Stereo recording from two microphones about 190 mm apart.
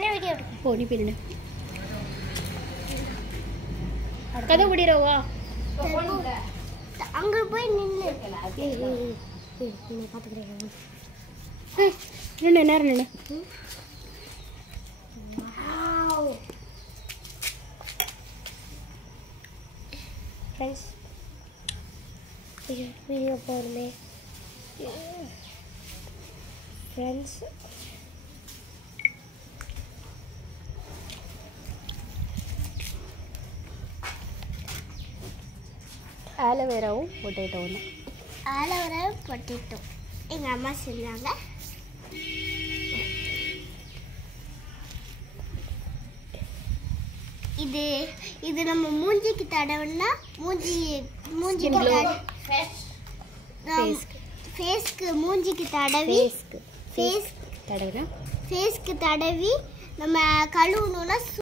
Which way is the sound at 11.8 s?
50° right (ahead or behind).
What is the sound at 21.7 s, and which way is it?
Tick-tock, 35° left (ahead or behind).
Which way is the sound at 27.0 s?
35° left (ahead or behind).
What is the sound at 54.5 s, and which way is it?
A child's voice, centre (ahead or behind).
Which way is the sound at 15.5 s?
70° left (ahead or behind).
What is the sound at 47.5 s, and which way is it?
A child's voice, centre (ahead or behind).